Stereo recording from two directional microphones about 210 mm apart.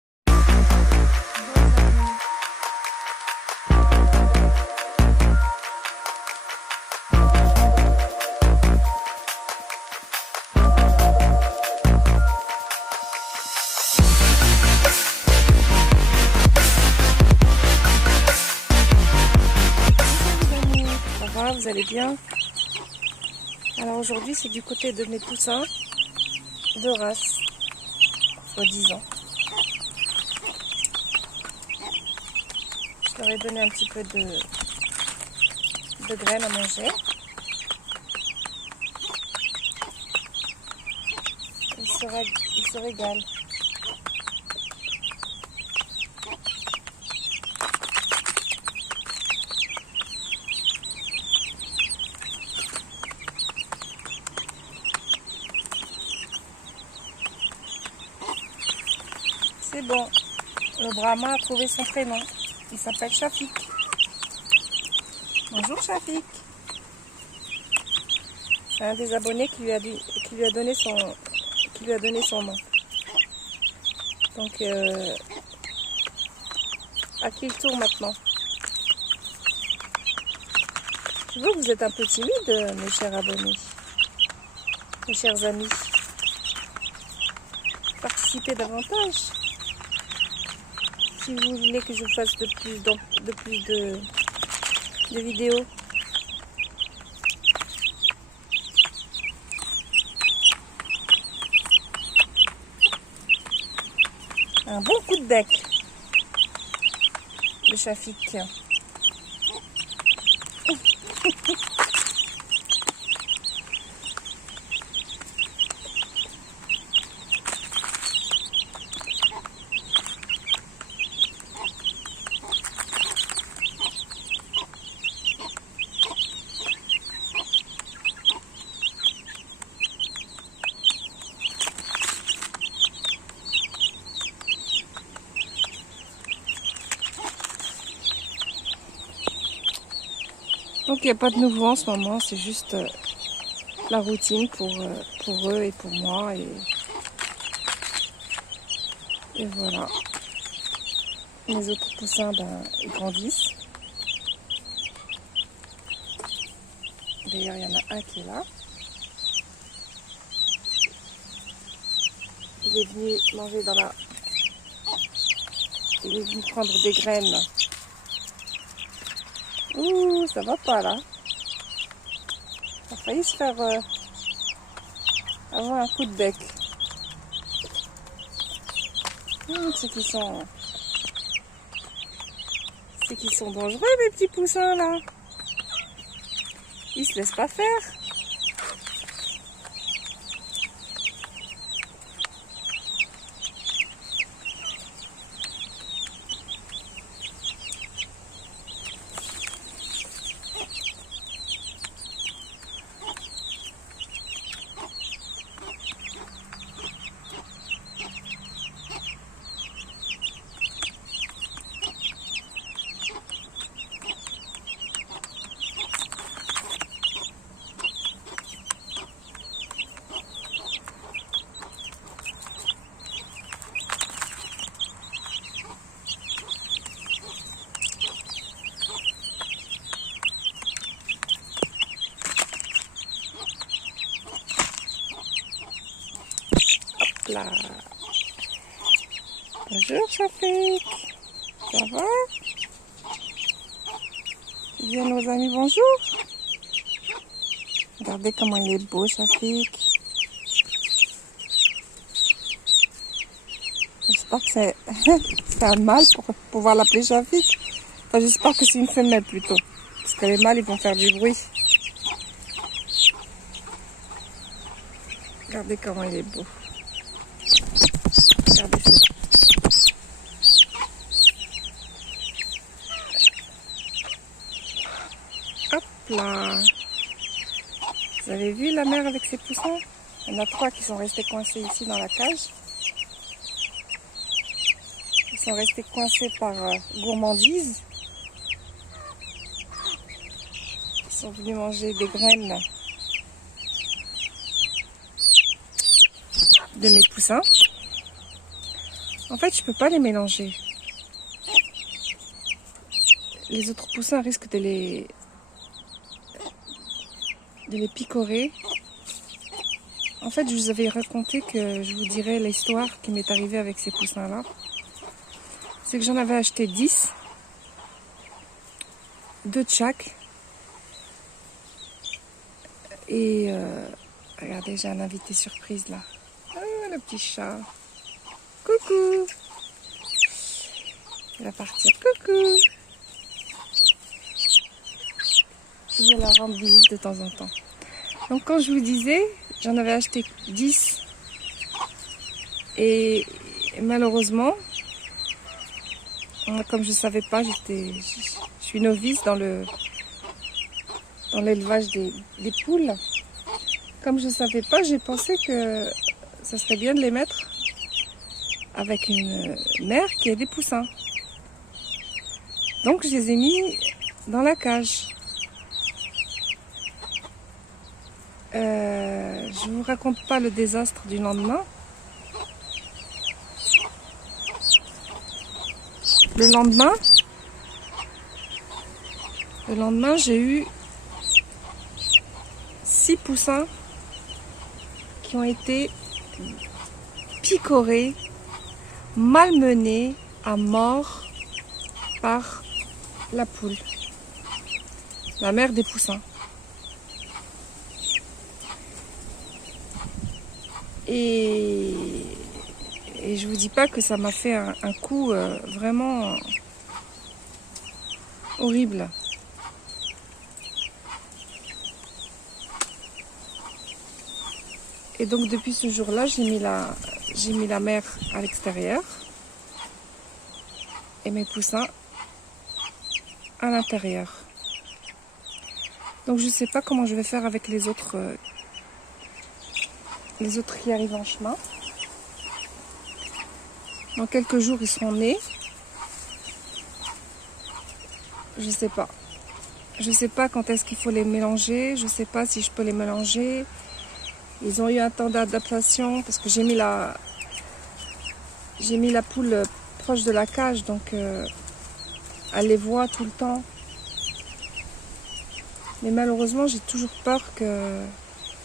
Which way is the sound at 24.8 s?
Centre (ahead or behind).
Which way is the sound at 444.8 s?
10° left (ahead or behind).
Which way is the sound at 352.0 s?
10° left (ahead or behind).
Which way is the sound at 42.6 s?
20° left (ahead or behind).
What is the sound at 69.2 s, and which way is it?
Speech, centre (ahead or behind).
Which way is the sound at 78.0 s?
10° left (ahead or behind).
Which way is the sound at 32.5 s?
20° left (ahead or behind).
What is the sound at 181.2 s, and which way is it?
Chicken, centre (ahead or behind).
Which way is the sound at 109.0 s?
10° left (ahead or behind).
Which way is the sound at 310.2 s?
Centre (ahead or behind).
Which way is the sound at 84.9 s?
5° left (ahead or behind).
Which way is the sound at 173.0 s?
5° right (ahead or behind).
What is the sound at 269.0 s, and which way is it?
Chicken, 10° right (ahead or behind).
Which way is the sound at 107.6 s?
35° left (ahead or behind).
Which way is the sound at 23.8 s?
25° left (ahead or behind).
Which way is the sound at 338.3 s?
Centre (ahead or behind).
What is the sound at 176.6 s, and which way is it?
Chicken, 35° right (ahead or behind).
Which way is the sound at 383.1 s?
10° right (ahead or behind).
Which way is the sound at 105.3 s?
5° left (ahead or behind).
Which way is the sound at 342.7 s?
5° right (ahead or behind).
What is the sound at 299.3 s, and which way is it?
Speech, 10° right (ahead or behind).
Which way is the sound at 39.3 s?
5° left (ahead or behind).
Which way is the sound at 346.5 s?
5° right (ahead or behind).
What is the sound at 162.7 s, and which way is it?
Speech, centre (ahead or behind).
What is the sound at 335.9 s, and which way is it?
Speech, 10° left (ahead or behind).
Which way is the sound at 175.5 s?
5° right (ahead or behind).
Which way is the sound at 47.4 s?
15° left (ahead or behind).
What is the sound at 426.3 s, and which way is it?
Speech, 5° right (ahead or behind).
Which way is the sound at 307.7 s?
5° left (ahead or behind).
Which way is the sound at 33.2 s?
20° left (ahead or behind).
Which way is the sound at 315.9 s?
5° right (ahead or behind).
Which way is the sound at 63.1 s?
10° left (ahead or behind).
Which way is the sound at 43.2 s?
10° left (ahead or behind).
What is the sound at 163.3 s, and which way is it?
Speech, 15° right (ahead or behind).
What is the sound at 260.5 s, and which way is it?
Speech, 15° right (ahead or behind).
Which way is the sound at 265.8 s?
5° right (ahead or behind).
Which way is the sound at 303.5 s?
5° right (ahead or behind).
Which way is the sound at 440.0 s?
5° right (ahead or behind).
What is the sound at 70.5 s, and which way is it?
Speech, 15° left (ahead or behind).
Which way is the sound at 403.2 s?
Centre (ahead or behind).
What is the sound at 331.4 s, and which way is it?
Speech, 5° right (ahead or behind).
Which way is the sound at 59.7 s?
5° left (ahead or behind).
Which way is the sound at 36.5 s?
5° left (ahead or behind).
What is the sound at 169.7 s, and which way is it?
Speech, 5° right (ahead or behind).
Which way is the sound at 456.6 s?
5° left (ahead or behind).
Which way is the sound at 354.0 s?
5° left (ahead or behind).